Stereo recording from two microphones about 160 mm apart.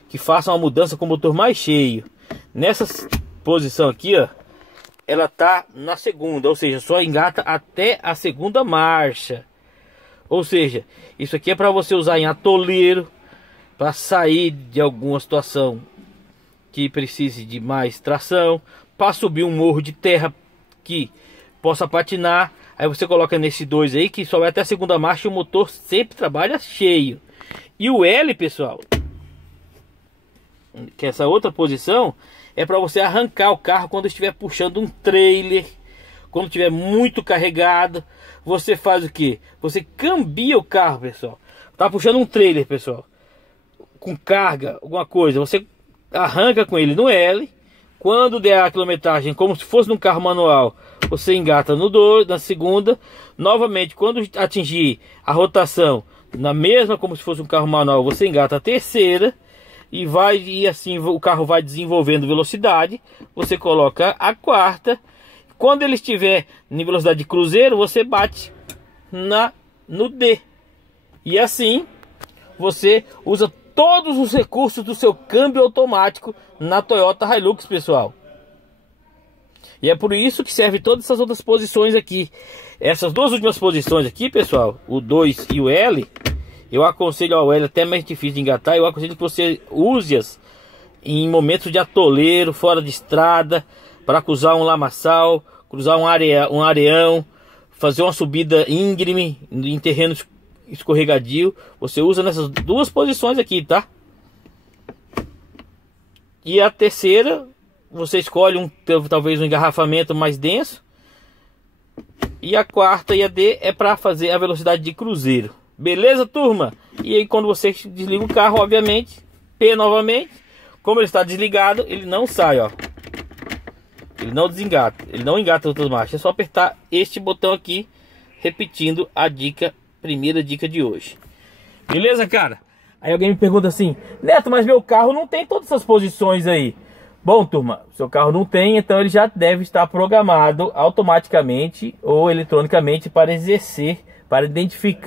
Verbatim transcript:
que faça uma mudança com o motor mais cheio. Nessa posição aqui, ó, ela tá na segunda, ou seja, só engata até a segunda marcha. Ou seja, isso aqui é para você usar em atoleiro, para sair de alguma situação que precise de mais tração, para subir um morro de terra que possa patinar. Aí você coloca nesse dois aí, que só vai até a segunda marcha e o motor sempre trabalha cheio. E o L, pessoal, que é essa outra posição, é para você arrancar o carro quando estiver puxando um trailer, quando estiver muito carregado. Você faz o que? Você cambia o carro, pessoal. Tá puxando um trailer, pessoal, com carga, alguma coisa, você arranca com ele no L. Quando der a quilometragem, como se fosse num carro manual, você engata no dois, na segunda. Novamente, quando atingir a rotação, na mesma como se fosse um carro manual, você engata a terceira. E vai, e assim o carro vai desenvolvendo velocidade. Você coloca a quarta. Quando ele estiver em velocidade de cruzeiro, você bate na, no D. E assim você usa todos os recursos do seu câmbio automático na Toyota Hilux, pessoal. E é por isso que serve todas essas outras posições aqui. Essas duas últimas posições aqui, pessoal, o dois e o L, eu aconselho ao L, até mais difícil de engatar. Eu aconselho que você use-as em momentos de atoleiro, fora de estrada, para cruzar um lamaçal, cruzar um, area, um areão, fazer uma subida íngreme em terrenos escorregadio. Você usa nessas duas posições aqui, tá? E a terceira, você escolhe um, talvez um engarrafamento mais denso. E a quarta e a D é para fazer a velocidade de cruzeiro. Beleza, turma? E aí quando você desliga o carro, obviamente, P novamente, como ele está desligado, ele não sai, ó. Ele não desengata, ele não engata outras marchas. É só apertar este botão aqui, repetindo a dica, primeira dica de hoje. Beleza, cara? Aí alguém me pergunta assim: Neto, mas meu carro não tem todas essas posições aí. Bom, turma, seu carro não tem, então ele já deve estar programado automaticamente ou eletronicamente para exercer, para identificar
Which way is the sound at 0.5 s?
5° left (ahead or behind).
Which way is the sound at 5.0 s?
15° left (ahead or behind).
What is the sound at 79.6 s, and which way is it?
A man's voice, 25° left (ahead or behind).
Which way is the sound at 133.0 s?
25° left (ahead or behind).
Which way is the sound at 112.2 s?
5° left (ahead or behind).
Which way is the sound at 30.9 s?
25° left (ahead or behind).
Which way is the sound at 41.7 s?
10° left (ahead or behind).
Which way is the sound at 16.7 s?
5° left (ahead or behind).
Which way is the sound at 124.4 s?
10° left (ahead or behind).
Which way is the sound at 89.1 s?
5° left (ahead or behind).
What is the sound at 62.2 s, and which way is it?
A man's voice, 10° left (ahead or behind).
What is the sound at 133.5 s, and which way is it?
Speech, 15° left (ahead or behind).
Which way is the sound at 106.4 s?
5° left (ahead or behind).